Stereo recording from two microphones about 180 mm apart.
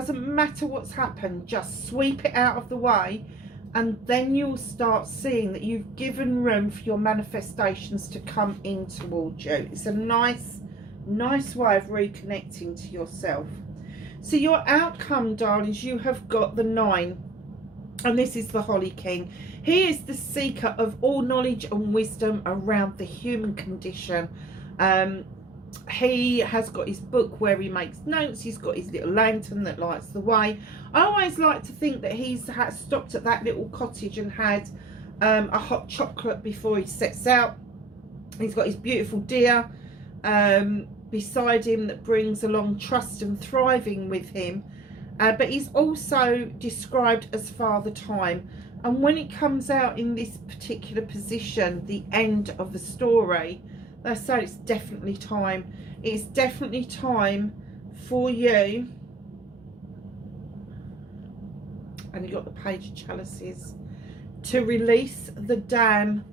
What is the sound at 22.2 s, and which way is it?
A woman's voice, 55° left (ahead or behind).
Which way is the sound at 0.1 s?
55° left (ahead or behind).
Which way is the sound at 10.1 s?
50° left (ahead or behind).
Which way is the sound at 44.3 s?
55° left (ahead or behind).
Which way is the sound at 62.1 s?
55° left (ahead or behind).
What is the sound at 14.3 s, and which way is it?
A woman's voice, 55° left (ahead or behind).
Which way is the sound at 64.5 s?
55° left (ahead or behind).